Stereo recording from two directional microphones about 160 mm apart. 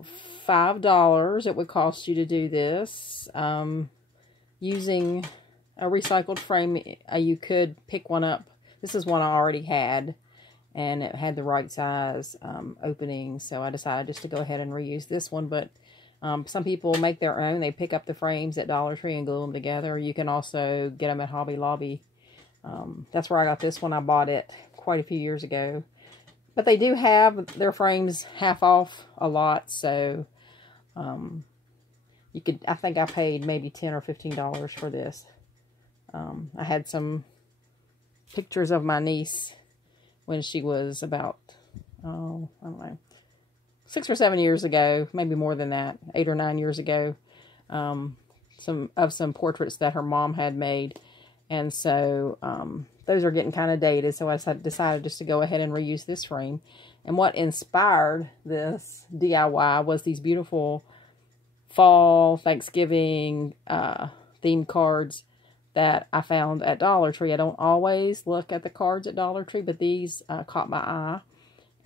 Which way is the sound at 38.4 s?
20° left (ahead or behind).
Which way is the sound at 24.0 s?
25° left (ahead or behind).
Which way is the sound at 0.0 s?
30° left (ahead or behind).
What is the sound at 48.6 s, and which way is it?
Speech, 30° left (ahead or behind).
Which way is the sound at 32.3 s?
25° left (ahead or behind).